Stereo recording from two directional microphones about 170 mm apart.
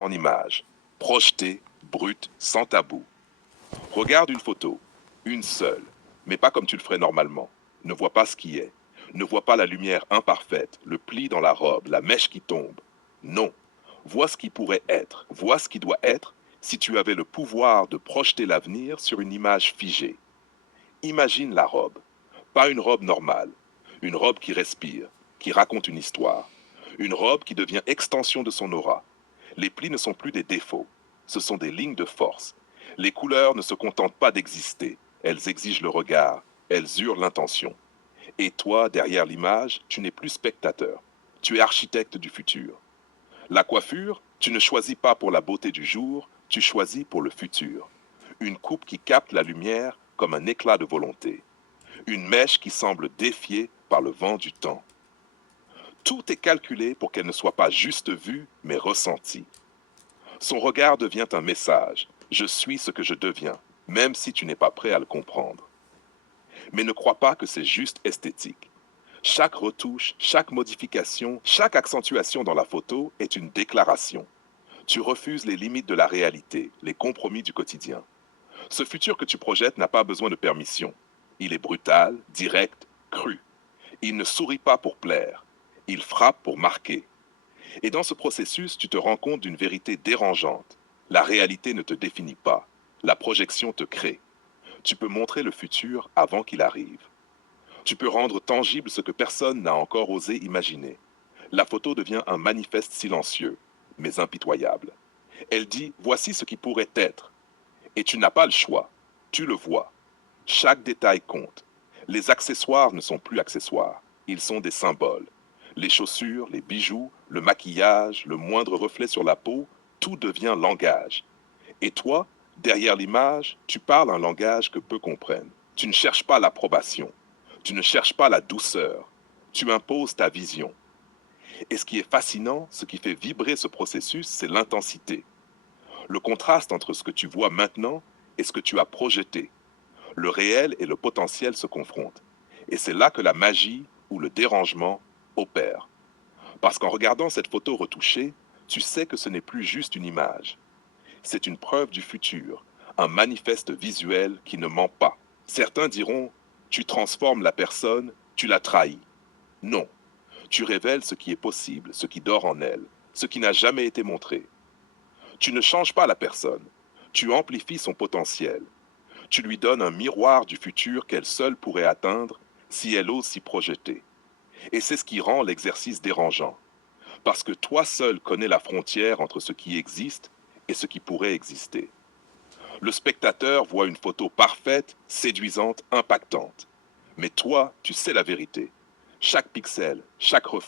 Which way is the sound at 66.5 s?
55° left (ahead or behind).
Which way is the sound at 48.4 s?
55° left (ahead or behind).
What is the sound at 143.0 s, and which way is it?
Speech, 55° left (ahead or behind).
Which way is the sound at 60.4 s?
55° left (ahead or behind).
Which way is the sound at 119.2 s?
55° left (ahead or behind).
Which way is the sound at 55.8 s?
55° left (ahead or behind).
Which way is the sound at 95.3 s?
55° left (ahead or behind).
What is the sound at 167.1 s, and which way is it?
Speech, 55° left (ahead or behind).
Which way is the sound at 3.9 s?
55° left (ahead or behind).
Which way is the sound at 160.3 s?
55° left (ahead or behind).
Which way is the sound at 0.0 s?
50° left (ahead or behind).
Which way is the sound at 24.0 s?
55° left (ahead or behind).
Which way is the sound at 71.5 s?
55° left (ahead or behind).